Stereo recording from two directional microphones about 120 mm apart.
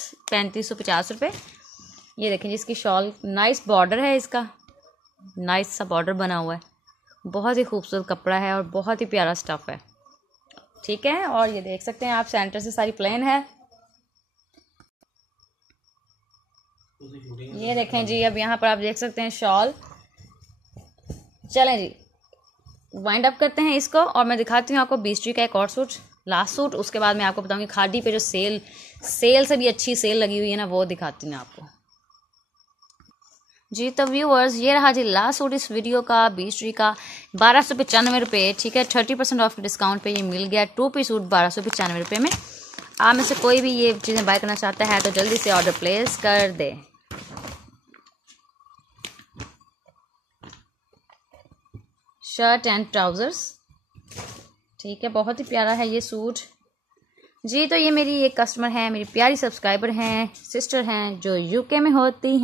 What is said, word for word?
पैंतीस सौ पचास रुपये। ये देखें जी इसकी शॉल, नाइस बॉर्डर है इसका, नाइस सा बॉर्डर बना हुआ है, बहुत ही खूबसूरत कपड़ा है और बहुत ही प्यारा स्टफ़ है, ठीक है। और ये देख सकते हैं आप सेंटर से सारी प्लेन है। ये देखें जी, अब यहाँ पर आप देख सकते हैं शॉल। चलें जी वाइंड अप करते हैं इसको और मैं दिखाती हूँ आपको बीस्ट्री का एक और सूट, लास्ट सूट। उसके बाद मैं आपको बताऊँगी खादी पे जो सेल सेल से भी अच्छी सेल लगी हुई है ना, वो दिखाती हूँ आपको जी। तो व्यूअर्स ये रहा जी लास्ट सूट इस वीडियो का, बीस्ट्री का, बारह सौ पचानवे रुपये, ठीक है। थर्टी परसेंट ऑफ डिस्काउंट पे ये मिल गया, टू पीस सूट बारह सौ पचानवे रुपये में। आप में से कोई भी ये चीज़ें बाय करना चाहता है तो जल्दी से ऑर्डर प्लेस कर दे। शर्ट एंड ट्राउज़र्स, ठीक है, बहुत ही प्यारा है ये सूट जी। तो ये मेरी एक कस्टमर हैं, मेरी प्यारी सब्सक्राइबर हैं, सिस्टर हैं जो यूके में होती हैं।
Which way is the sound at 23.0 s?
35° right (ahead or behind).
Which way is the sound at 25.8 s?
15° right (ahead or behind).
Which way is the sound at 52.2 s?
35° right (ahead or behind).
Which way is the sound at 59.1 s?
20° right (ahead or behind).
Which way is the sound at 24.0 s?
Centre (ahead or behind).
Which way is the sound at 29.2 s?
5° right (ahead or behind).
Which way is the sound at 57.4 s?
25° right (ahead or behind).